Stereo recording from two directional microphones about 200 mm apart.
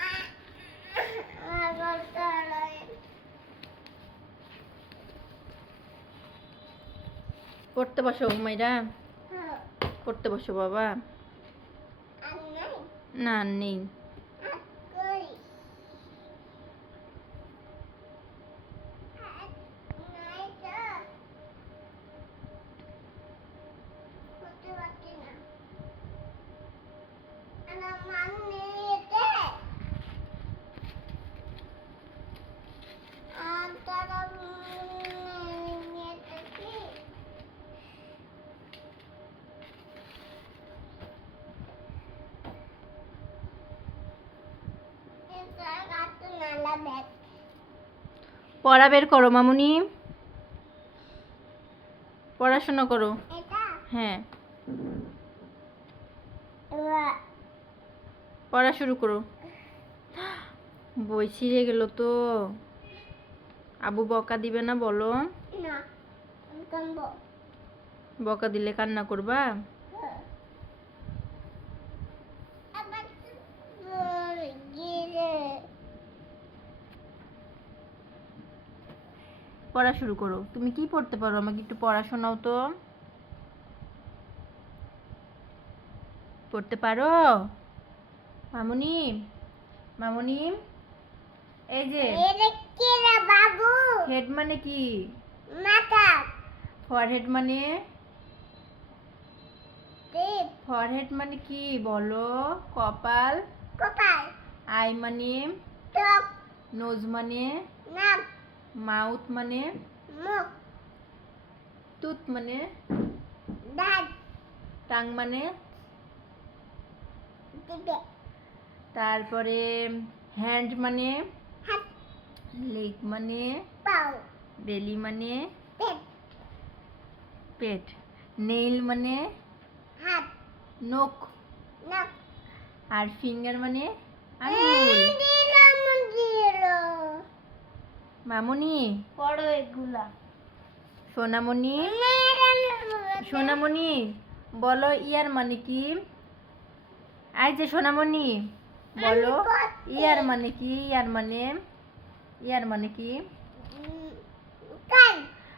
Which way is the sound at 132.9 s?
20° right (ahead or behind).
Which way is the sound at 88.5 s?
20° right (ahead or behind).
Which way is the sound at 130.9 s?
20° right (ahead or behind).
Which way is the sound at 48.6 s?
Centre (ahead or behind).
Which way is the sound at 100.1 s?
10° right (ahead or behind).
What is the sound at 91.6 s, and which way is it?
Child singing, 15° right (ahead or behind).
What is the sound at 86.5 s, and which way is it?
Speech, centre (ahead or behind).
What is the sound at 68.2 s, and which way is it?
Speech, 5° left (ahead or behind).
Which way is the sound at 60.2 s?
5° left (ahead or behind).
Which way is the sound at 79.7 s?
10° right (ahead or behind).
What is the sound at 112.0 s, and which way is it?
A woman's voice, 25° right (ahead or behind).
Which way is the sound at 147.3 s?
10° right (ahead or behind).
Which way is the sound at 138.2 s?
15° right (ahead or behind).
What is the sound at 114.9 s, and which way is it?
A woman's voice, 20° right (ahead or behind).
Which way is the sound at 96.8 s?
20° right (ahead or behind).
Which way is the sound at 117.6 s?
15° right (ahead or behind).